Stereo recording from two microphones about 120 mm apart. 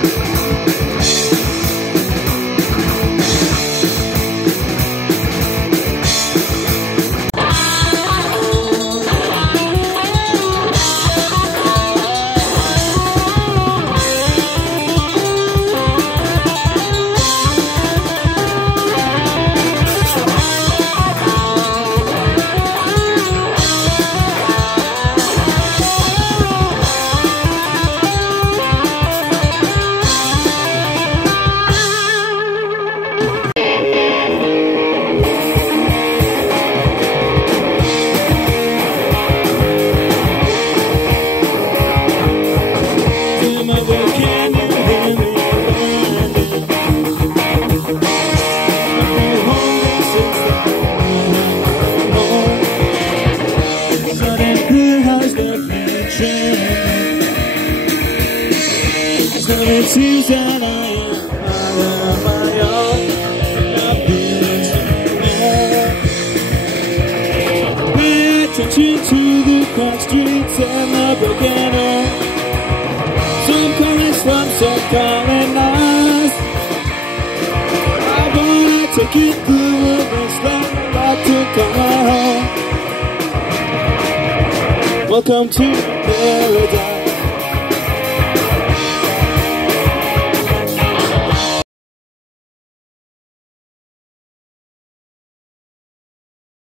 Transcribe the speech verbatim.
It seems that I am on my own. I've been more. Pay attention to the cracked streets and the broken earth. Some call it slums, some call it nice. I wanna take it through a wasteland like to come home. Welcome to paradise.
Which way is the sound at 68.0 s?
65° right (ahead or behind).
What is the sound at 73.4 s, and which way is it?
Music, 45° right (ahead or behind).